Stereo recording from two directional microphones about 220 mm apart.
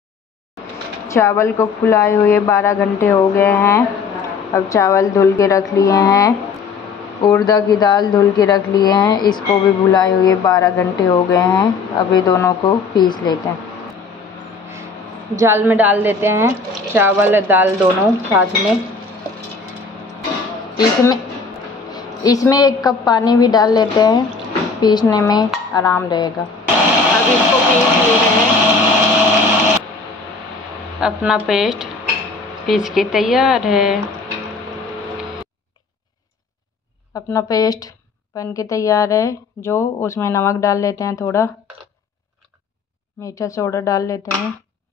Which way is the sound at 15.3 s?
10° right (ahead or behind).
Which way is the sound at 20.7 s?
15° left (ahead or behind).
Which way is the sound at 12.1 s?
15° left (ahead or behind).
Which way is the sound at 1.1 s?
10° left (ahead or behind).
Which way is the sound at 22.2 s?
15° left (ahead or behind).